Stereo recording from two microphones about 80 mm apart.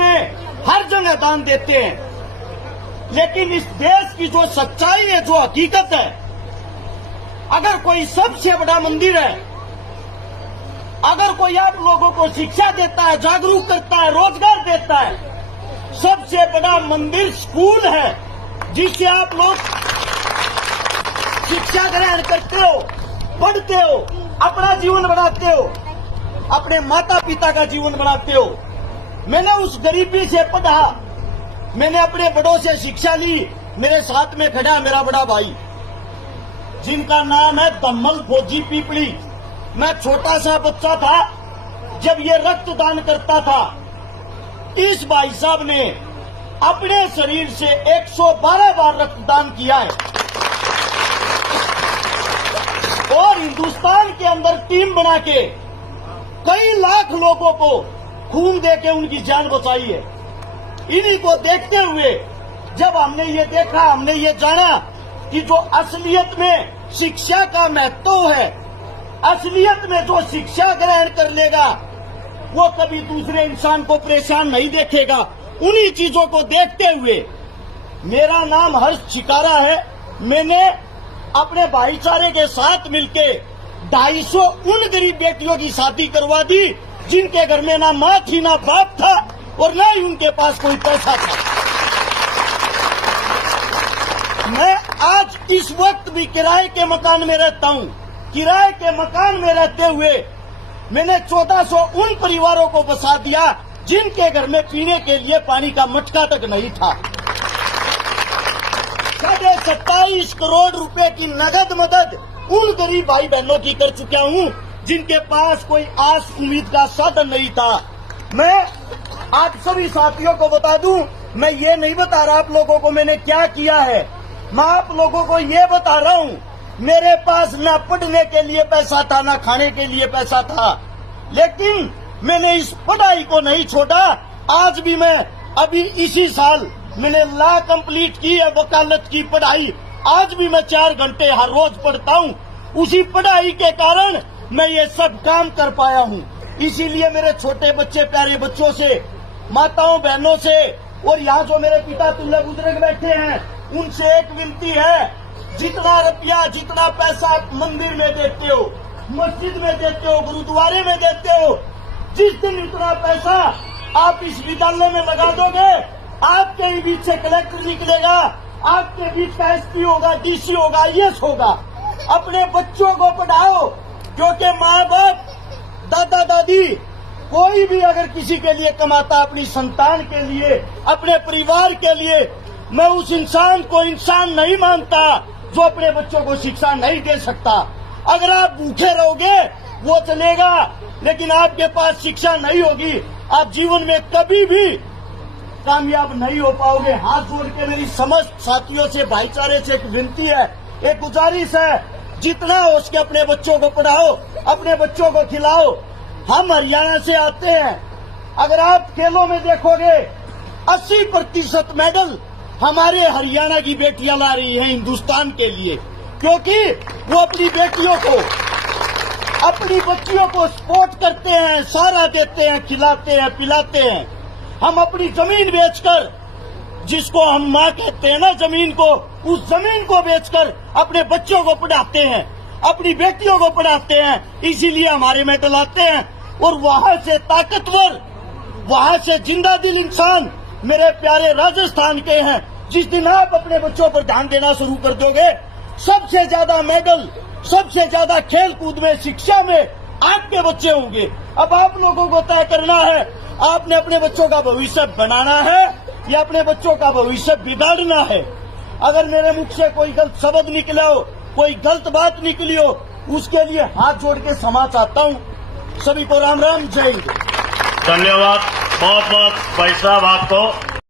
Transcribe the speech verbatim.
हर जगह दान देते हैं, लेकिन इस देश की जो सच्चाई है, जो हकीकत है, अगर कोई सबसे बड़ा मंदिर है, अगर कोई आप लोगों को शिक्षा देता है, जागरूक करता है, रोजगार देता है, सबसे बड़ा मंदिर स्कूल है, जिससे आप लोग शिक्षा ग्रहण करते हो, पढ़ते हो, अपना जीवन बनाते हो, अपने माता पिता का जीवन बनाते हो। मैंने उस गरीबी से पढ़ा, मैंने अपने बड़ों से शिक्षा ली। मेरे साथ में खड़ा मेरा बड़ा भाई, जिनका नाम है धम्मल फौजी पीपली। मैं छोटा सा बच्चा था जब ये रक्तदान करता था। इस भाई साहब ने अपने शरीर से एक सौ बारह बार रक्तदान किया है, और हिंदुस्तान के अंदर टीम बना के कई लाख लोगों को खून देके उनकी जान बचाई है। इन्हीं को देखते हुए जब हमने ये देखा, हमने ये जाना कि जो असलियत में शिक्षा का महत्व है, असलियत में जो शिक्षा ग्रहण कर लेगा वो कभी दूसरे इंसान को परेशान नहीं देखेगा। उन्हीं चीजों को देखते हुए, मेरा नाम हर्ष चिकारा है, मैंने अपने भाईचारे के साथ मिलके ढाई सौ उन गरीब बेटियों की शादी करवा दी जिनके घर में ना माँ थी, ना बाप था, और ना ही उनके पास कोई पैसा था। मैं आज इस वक्त भी किराए के मकान में रहता हूँ। किराए के मकान में रहते हुए मैंने चौदह सौ उन परिवारों को बसा दिया जिनके घर में पीने के लिए पानी का मटका तक नहीं था। साढ़े सत्ताईस करोड़ रुपए की नगद मदद उन गरीब भाई बहनों की कर चुका हूँ जिनके पास कोई आस उम्मीद का साधन नहीं था। मैं आप सभी साथियों को बता दूं, मैं ये नहीं बता रहा आप लोगों को मैंने क्या किया है, मैं आप लोगों को ये बता रहा हूँ मेरे पास न पढ़ने के लिए पैसा था, न खाने के लिए पैसा था, लेकिन मैंने इस पढ़ाई को नहीं छोड़ा। आज भी मैं अभी इसी साल मैंने लॉ कंप्लीट की है, वकालत की पढ़ाई, आज भी मैं चार घंटे हर रोज पढ़ता हूँ। उसी पढ़ाई के कारण मैं ये सब काम कर पाया हूँ। इसीलिए मेरे छोटे बच्चे, प्यारे बच्चों से, माताओं बहनों से, और यहाँ जो मेरे पिता तुल्य बुजुर्ग बैठे हैं, उनसे एक विनती है, जितना रुपया, जितना पैसा मंदिर में देते हो, मस्जिद में देते हो, गुरुद्वारे में देते हो, जिस दिन इतना पैसा आप इस विद्यालय में लगा दोगे, आपके ही बीच से कलेक्टर निकलेगा, आपके बीच का एसपी होगा, डीसी होगा, आईएएस होगा। अपने बच्चों को पढ़ाओ, क्योंकि माँ बाप, दादा दादी, कोई भी अगर किसी के लिए कमाता, अपनी संतान के लिए, अपने परिवार के लिए, मैं उस इंसान को इंसान नहीं मानता जो अपने बच्चों को शिक्षा नहीं दे सकता। अगर आप भूखे रहोगे वो चलेगा, लेकिन आपके पास शिक्षा नहीं होगी, आप जीवन में कभी भी कामयाब नहीं हो पाओगे। हाथ जोड़ के मेरी समस्त साथियों से, भाईचारे से एक विनती है, एक गुजारिश है, जितना हो सके अपने बच्चों को पढ़ाओ, अपने बच्चों को खिलाओ। हम हरियाणा से आते हैं, अगर आप खेलों में देखोगे अस्सी प्रतिशत मेडल हमारे हरियाणा की बेटियां ला रही हैं हिंदुस्तान के लिए, क्योंकि वो अपनी बेटियों को, अपनी बच्चियों को सपोर्ट करते हैं, सहारा देते हैं, खिलाते हैं, पिलाते हैं। हम अपनी जमीन बेचकर, जिसको हम माँ कहते हैं ना जमीन को, उस जमीन को बेचकर अपने बच्चों को पढ़ाते हैं, अपनी बेटियों को पढ़ाते हैं, इसीलिए हमारे मेडल आते हैं। और वहां से ताकतवर, वहां से जिंदा दिल इंसान मेरे प्यारे राजस्थान के हैं। जिस दिन आप अपने बच्चों पर ध्यान देना शुरू कर दोगे, सबसे ज्यादा मेडल, सबसे ज्यादा खेल कूद में, शिक्षा में आपके बच्चे होंगे। अब आप लोगों को तय करना है, आपने अपने बच्चों का भविष्य बनाना है या अपने बच्चों का भविष्य बिगाड़ना है। अगर मेरे मुख से कोई गलत शब्द निकला हो, कोई गलत बात निकली हो, उसके लिए हाथ जोड़ के क्षमा चाहता हूँ। सभी को राम राम, जय हिंद। धन्यवाद बहुत बहुत भाई साहब आपको।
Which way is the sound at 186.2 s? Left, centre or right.
Left.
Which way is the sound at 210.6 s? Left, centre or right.
Left.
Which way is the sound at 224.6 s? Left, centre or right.
Left.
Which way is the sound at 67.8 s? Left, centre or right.
Left.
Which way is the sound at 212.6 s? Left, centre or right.
Left.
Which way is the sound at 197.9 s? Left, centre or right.
Left.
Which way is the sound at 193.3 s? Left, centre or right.
Left.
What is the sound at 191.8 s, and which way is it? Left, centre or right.
Speech, left.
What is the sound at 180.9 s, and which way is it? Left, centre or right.
A man's voice, left.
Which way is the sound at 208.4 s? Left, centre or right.
Left.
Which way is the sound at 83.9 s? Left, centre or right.
Left.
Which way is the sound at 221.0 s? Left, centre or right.
Left.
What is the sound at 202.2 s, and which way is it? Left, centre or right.
A man's voice, left.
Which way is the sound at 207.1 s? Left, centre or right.
Left.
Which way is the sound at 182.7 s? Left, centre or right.
Left.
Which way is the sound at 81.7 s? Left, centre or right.
Left.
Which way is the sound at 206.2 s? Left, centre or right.
Left.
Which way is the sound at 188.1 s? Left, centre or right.
Left.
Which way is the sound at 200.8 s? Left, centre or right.
Left.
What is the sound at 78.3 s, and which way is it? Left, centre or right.
A woman's voice, left.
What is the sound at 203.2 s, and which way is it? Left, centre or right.
A man's voice, left.